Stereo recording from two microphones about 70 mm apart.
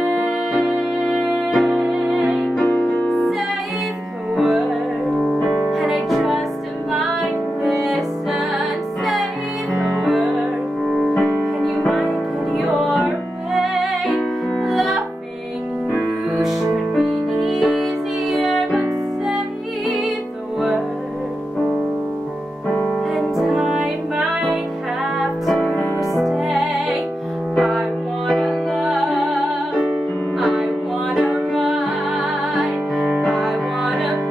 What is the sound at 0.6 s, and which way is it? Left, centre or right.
Music, centre.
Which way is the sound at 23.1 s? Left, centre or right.
Centre.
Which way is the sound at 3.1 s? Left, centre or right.
Centre.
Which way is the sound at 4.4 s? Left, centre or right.
Centre.